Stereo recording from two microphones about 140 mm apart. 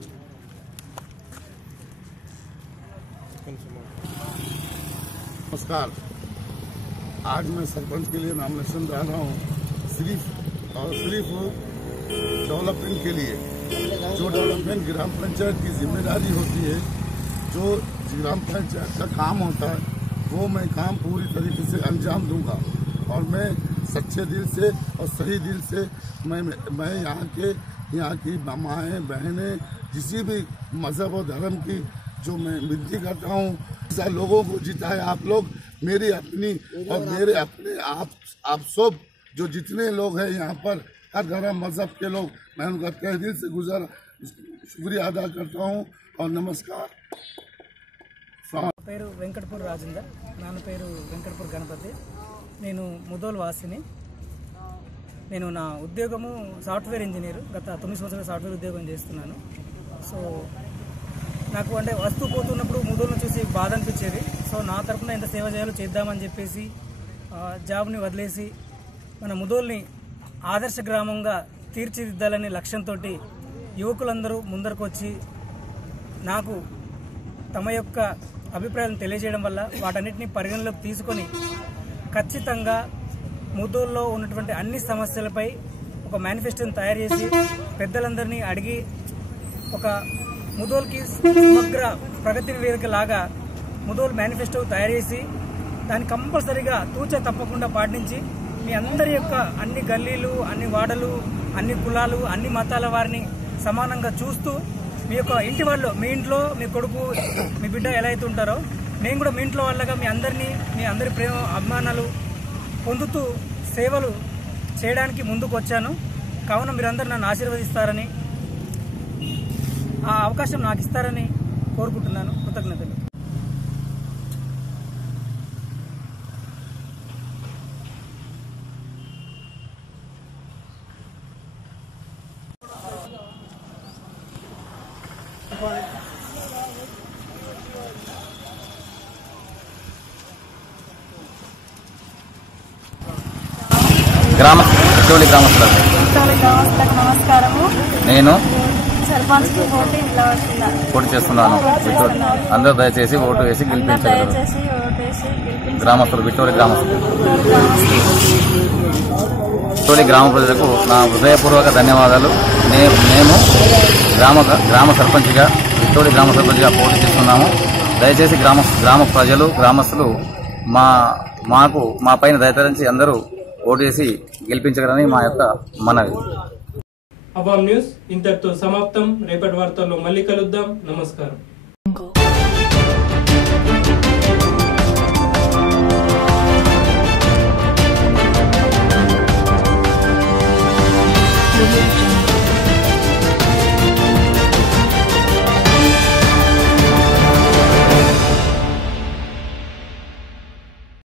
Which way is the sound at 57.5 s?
15° right (ahead or behind).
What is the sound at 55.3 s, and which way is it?
Speech, 5° right (ahead or behind).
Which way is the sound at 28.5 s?
Centre (ahead or behind).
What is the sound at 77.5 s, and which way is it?
Speech, centre (ahead or behind).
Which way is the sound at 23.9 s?
30° right (ahead or behind).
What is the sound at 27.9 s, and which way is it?
A man's voice, 10° right (ahead or behind).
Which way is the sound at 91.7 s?
Centre (ahead or behind).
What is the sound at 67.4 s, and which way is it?
Speech, 10° right (ahead or behind).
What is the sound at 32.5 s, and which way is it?
A man's voice, 10° right (ahead or behind).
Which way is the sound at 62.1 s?
15° right (ahead or behind).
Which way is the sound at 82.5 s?
5° right (ahead or behind).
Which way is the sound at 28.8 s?
20° right (ahead or behind).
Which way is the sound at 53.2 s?
15° right (ahead or behind).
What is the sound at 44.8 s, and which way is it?
Speech, 10° right (ahead or behind).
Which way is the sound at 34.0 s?
10° right (ahead or behind).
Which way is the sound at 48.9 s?
5° right (ahead or behind).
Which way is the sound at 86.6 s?
5° right (ahead or behind).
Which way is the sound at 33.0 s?
5° left (ahead or behind).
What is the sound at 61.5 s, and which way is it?
Speech, 10° right (ahead or behind).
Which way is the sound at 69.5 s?
Centre (ahead or behind).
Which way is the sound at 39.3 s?
10° right (ahead or behind).